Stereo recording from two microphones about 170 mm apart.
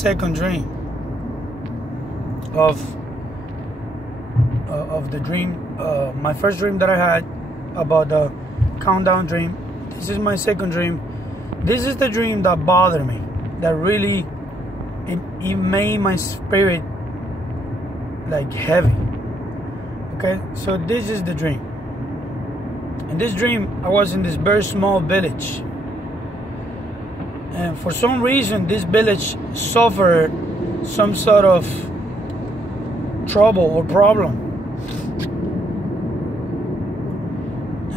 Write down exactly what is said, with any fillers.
second dream of uh, of the dream. Uh, my first dream that I had about the countdown dream. This is my second dream. This is the dream that bothered me. That really, it, it made my spirit like heavy. Okay, so this is the dream. In this dream, I was in this very small village. And for some reason, this village suffered some sort of trouble or problem.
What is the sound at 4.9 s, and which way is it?
Speech, 15° left (ahead or behind).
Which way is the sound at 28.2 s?
10° left (ahead or behind).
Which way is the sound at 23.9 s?
10° left (ahead or behind).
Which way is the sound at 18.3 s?
15° left (ahead or behind).